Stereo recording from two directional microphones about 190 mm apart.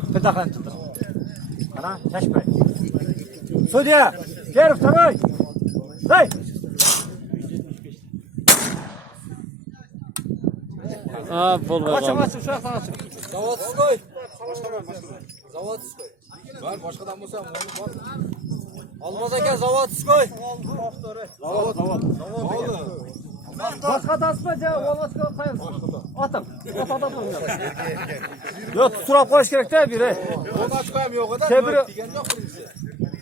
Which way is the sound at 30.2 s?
50° right (ahead or behind).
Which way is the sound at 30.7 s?
30° right (ahead or behind).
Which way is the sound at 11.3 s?
10° right (ahead or behind).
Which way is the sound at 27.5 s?
55° right (ahead or behind).